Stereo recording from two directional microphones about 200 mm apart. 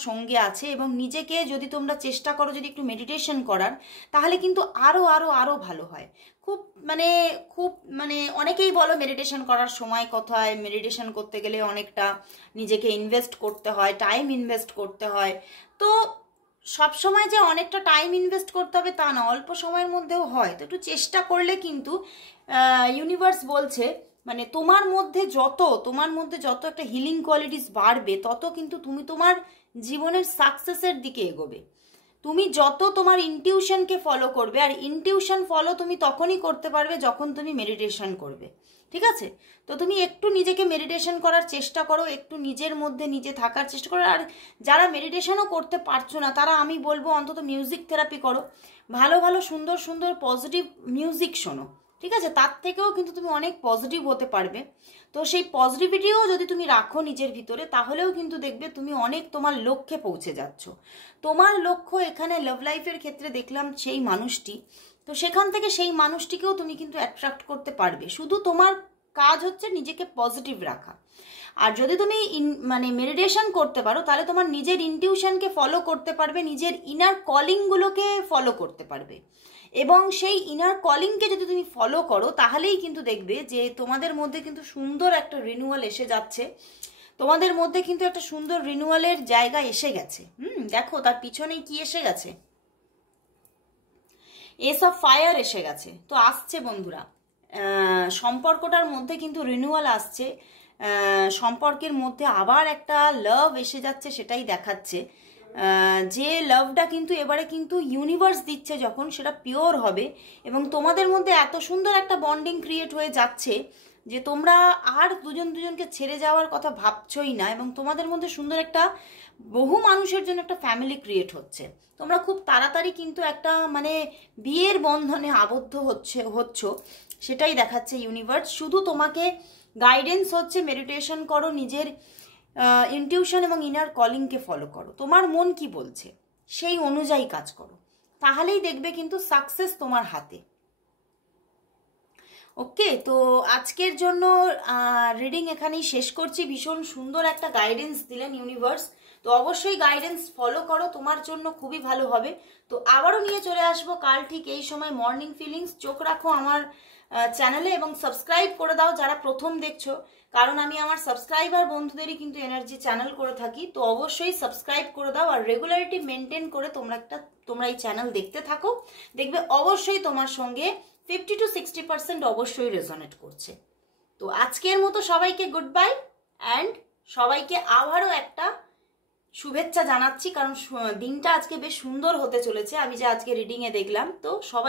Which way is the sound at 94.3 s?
30° left (ahead or behind).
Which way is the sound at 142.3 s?
40° left (ahead or behind).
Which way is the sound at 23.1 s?
25° left (ahead or behind).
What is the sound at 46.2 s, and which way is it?
A woman's voice, 30° left (ahead or behind).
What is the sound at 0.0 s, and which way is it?
A woman's voice, 40° left (ahead or behind).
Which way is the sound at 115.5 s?
35° left (ahead or behind).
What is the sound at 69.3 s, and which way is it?
A woman's voice, 30° left (ahead or behind).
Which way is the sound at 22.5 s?
20° left (ahead or behind).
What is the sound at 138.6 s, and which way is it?
Speech, 40° left (ahead or behind).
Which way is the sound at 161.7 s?
30° left (ahead or behind).